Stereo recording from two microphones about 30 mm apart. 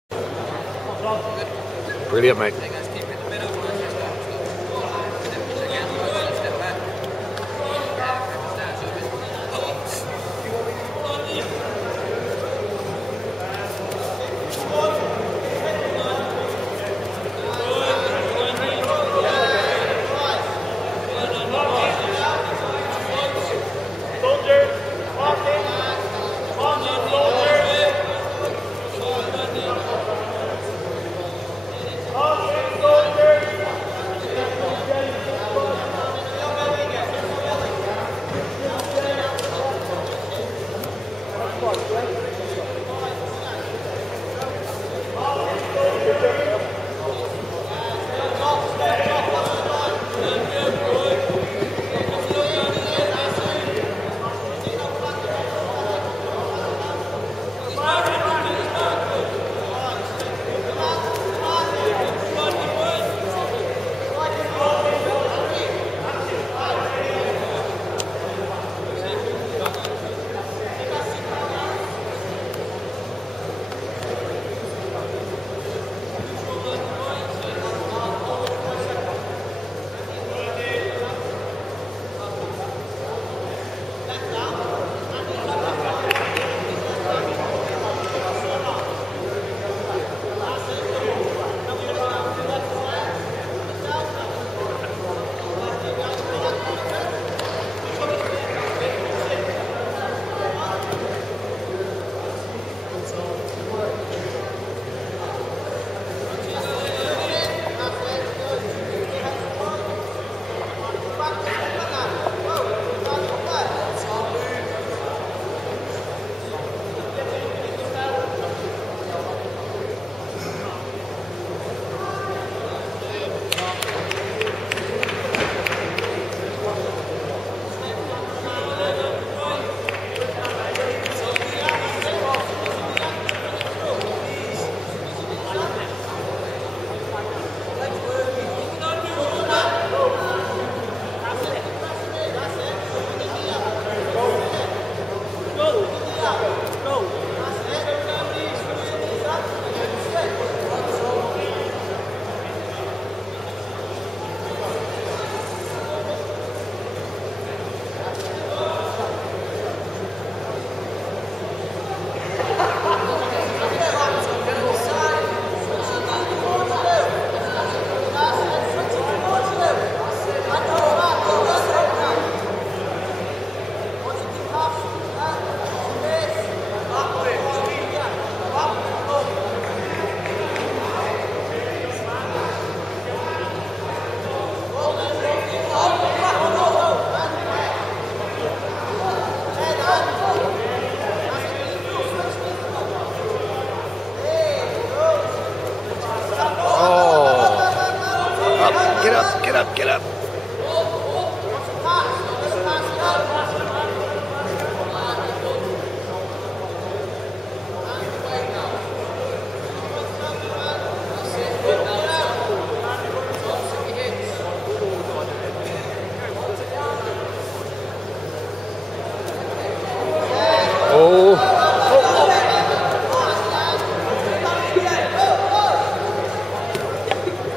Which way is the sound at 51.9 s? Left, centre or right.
Centre.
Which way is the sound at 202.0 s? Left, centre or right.
Centre.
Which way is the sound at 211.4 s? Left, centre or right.
Centre.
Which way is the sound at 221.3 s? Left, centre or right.
Centre.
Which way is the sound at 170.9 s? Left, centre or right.
Right.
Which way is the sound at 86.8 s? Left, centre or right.
Centre.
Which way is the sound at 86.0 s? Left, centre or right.
Centre.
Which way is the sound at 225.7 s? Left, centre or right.
Centre.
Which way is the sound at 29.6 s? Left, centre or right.
Centre.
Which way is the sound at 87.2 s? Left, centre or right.
Centre.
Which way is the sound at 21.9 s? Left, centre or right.
Centre.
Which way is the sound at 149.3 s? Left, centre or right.
Right.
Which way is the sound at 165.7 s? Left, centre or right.
Right.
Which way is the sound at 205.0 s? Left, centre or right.
Centre.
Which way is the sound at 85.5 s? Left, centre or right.
Centre.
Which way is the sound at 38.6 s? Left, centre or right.
Centre.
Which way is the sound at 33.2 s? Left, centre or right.
Centre.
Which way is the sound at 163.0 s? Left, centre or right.
Centre.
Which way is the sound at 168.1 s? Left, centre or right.
Right.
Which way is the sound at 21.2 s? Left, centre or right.
Centre.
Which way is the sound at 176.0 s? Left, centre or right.
Right.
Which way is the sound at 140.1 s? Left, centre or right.
Right.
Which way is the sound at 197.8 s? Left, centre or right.
Right.